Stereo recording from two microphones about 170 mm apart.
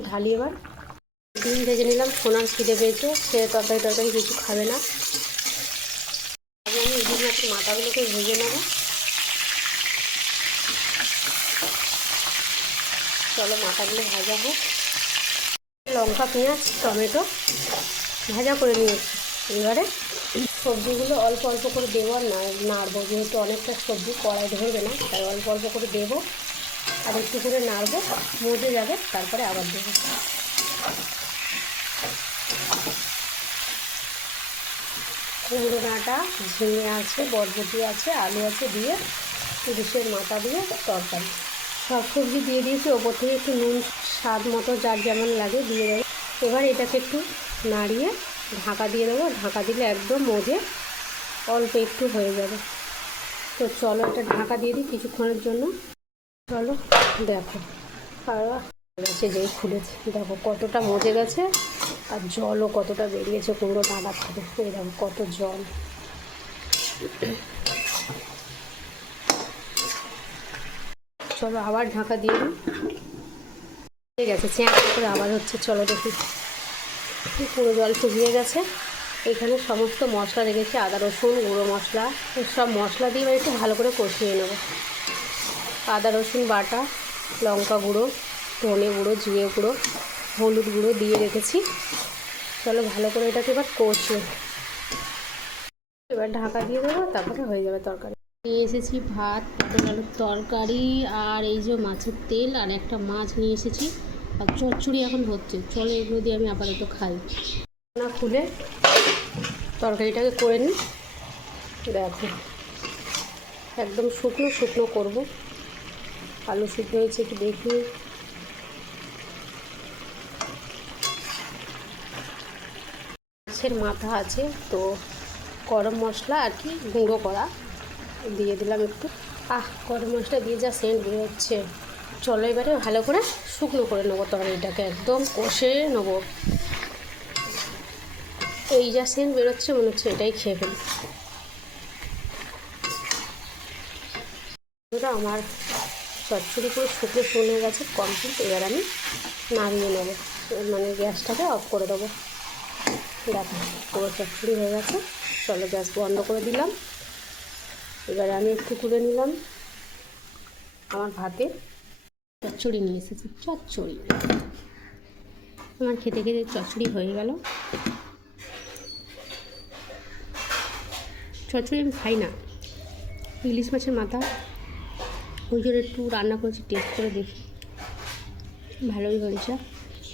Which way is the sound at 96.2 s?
10° left (ahead or behind).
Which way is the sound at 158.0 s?
5° left (ahead or behind).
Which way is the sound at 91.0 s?
10° left (ahead or behind).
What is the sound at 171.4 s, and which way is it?
A woman's voice, 15° right (ahead or behind).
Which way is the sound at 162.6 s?
25° right (ahead or behind).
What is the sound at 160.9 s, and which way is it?
Speech, 5° left (ahead or behind).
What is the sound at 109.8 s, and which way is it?
Stir, centre (ahead or behind).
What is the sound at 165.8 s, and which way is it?
A woman's voice, 15° right (ahead or behind).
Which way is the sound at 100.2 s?
35° right (ahead or behind).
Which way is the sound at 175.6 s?
15° right (ahead or behind).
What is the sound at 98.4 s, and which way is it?
A woman's voice, 30° right (ahead or behind).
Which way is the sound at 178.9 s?
10° right (ahead or behind).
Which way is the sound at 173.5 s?
15° right (ahead or behind).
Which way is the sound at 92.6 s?
5° left (ahead or behind).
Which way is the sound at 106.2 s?
30° right (ahead or behind).